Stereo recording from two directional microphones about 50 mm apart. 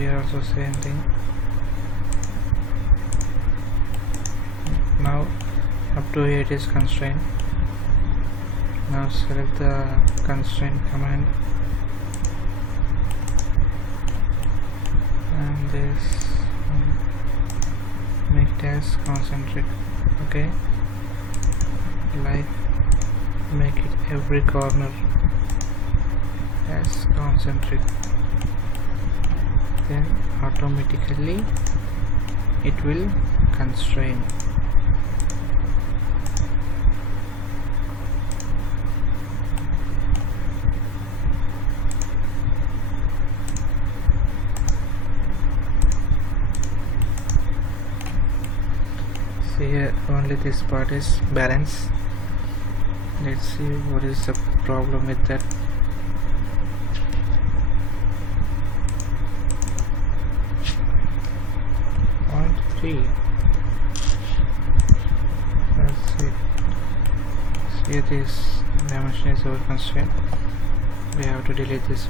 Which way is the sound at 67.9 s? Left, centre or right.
Centre.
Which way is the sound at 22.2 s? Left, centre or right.
Centre.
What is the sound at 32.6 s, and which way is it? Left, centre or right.
Speech, centre.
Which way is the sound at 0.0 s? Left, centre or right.
Centre.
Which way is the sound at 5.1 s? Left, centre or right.
Centre.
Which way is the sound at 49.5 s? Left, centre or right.
Centre.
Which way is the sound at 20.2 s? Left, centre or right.
Centre.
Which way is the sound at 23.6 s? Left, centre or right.
Centre.